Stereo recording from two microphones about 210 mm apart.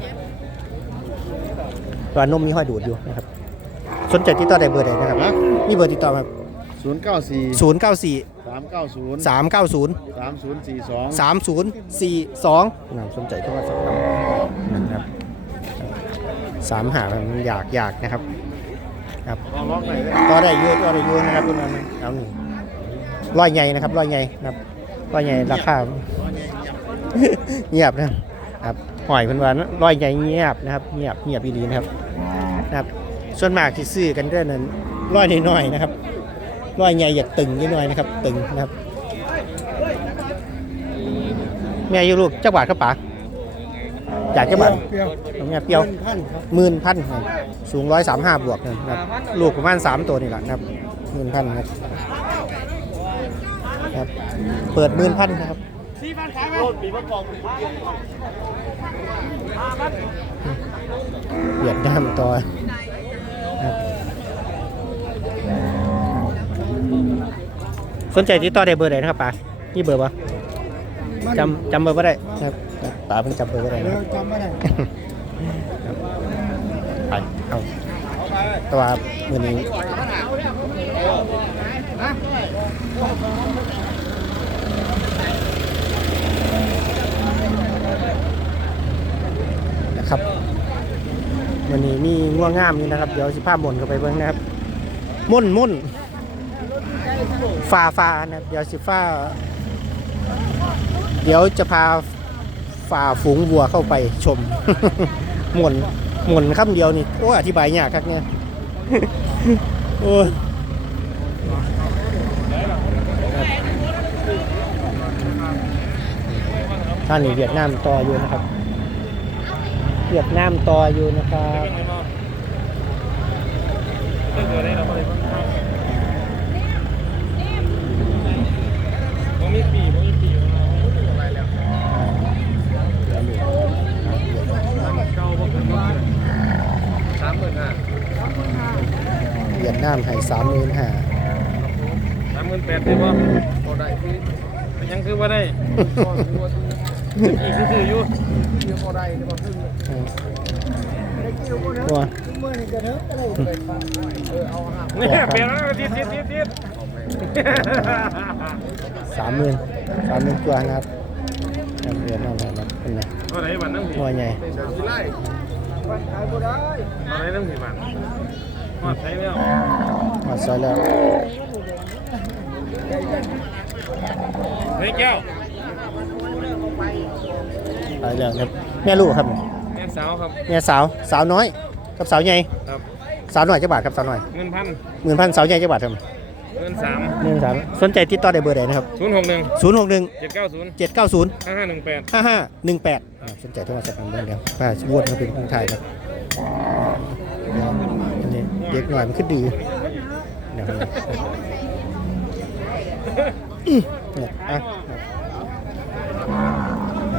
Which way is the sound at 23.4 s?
15° left (ahead or behind).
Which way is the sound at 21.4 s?
55° left (ahead or behind).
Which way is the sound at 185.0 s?
15° left (ahead or behind).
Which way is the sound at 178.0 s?
20° left (ahead or behind).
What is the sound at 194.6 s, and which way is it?
Speech, 35° left (ahead or behind).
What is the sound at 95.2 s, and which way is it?
Speech, 35° left (ahead or behind).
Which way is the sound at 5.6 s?
20° left (ahead or behind).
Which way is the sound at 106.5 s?
20° left (ahead or behind).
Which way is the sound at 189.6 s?
35° left (ahead or behind).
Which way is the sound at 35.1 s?
35° left (ahead or behind).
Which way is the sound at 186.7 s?
50° right (ahead or behind).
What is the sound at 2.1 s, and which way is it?
Speech, 15° left (ahead or behind).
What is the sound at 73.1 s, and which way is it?
Speech, 20° left (ahead or behind).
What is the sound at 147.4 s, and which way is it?
Speech, 45° right (ahead or behind).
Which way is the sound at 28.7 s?
5° left (ahead or behind).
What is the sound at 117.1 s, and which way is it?
Speech, 10° left (ahead or behind).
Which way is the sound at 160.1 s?
20° left (ahead or behind).